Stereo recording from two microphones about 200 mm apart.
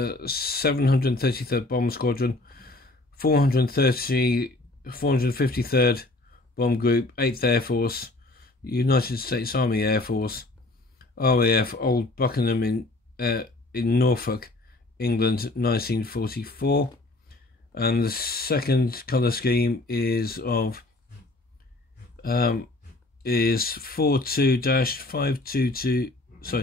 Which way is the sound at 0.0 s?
50° left (ahead or behind).